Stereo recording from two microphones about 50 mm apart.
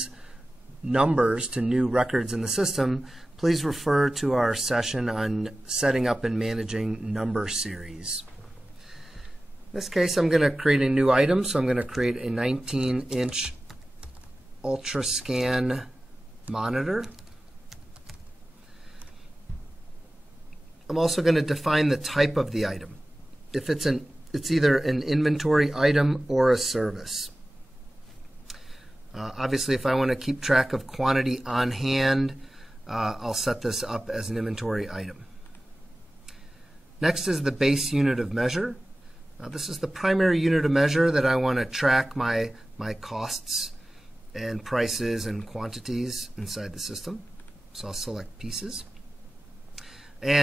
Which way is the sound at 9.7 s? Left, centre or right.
Centre.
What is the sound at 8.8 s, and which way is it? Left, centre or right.
Snort, centre.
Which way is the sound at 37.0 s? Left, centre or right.
Centre.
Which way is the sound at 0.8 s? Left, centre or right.
Right.